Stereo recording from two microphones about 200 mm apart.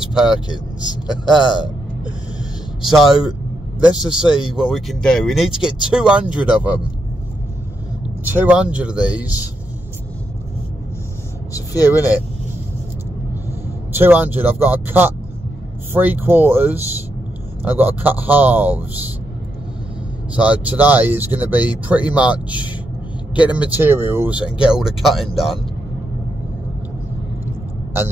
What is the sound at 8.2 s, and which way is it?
Speech, 10° right (ahead or behind).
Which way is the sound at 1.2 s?
25° left (ahead or behind).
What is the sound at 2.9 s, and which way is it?
Speech, centre (ahead or behind).